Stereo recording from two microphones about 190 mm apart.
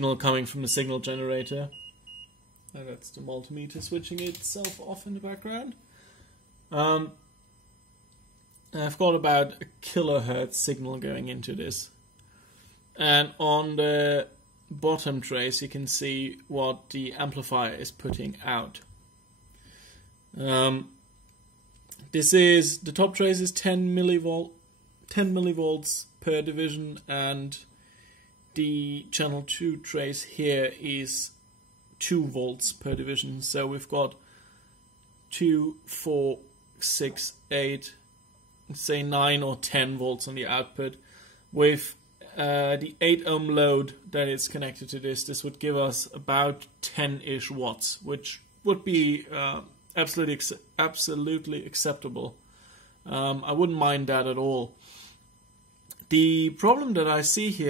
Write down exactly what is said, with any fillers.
coming from the signal generator. And that's the multimeter switching itself off in the background. Um, I've got about a kilohertz signal going into this. And on the bottom trace you can see what the amplifier is putting out. Um, this is, the top trace is ten millivolt, ten millivolts per division, and the channel two trace here is two volts per division. So we've got two, four, six, eight, say nine or ten volts on the output. With uh, the eight ohm load that is connected to this, this would give us about ten-ish watts, which would be uh, absolutely absolutely acceptable. Um, I wouldn't mind that at all. The problem that I see here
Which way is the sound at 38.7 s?
35° right (ahead or behind).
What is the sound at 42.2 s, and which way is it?
Speech, 40° right (ahead or behind).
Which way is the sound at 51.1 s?
35° right (ahead or behind).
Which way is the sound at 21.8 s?
45° right (ahead or behind).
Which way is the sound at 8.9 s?
40° right (ahead or behind).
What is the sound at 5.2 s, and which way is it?
Speech, 45° right (ahead or behind).